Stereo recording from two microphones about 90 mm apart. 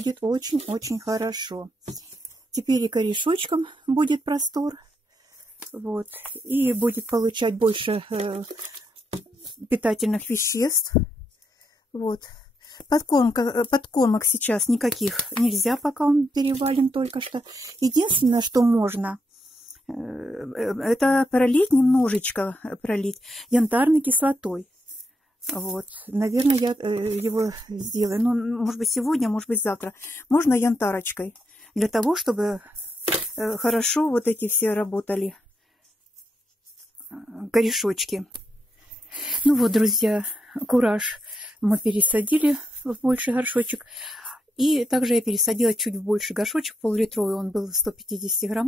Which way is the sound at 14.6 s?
Centre (ahead or behind).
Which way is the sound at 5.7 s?
15° right (ahead or behind).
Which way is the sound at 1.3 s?
50° right (ahead or behind).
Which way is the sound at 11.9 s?
55° left (ahead or behind).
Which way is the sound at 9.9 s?
5° left (ahead or behind).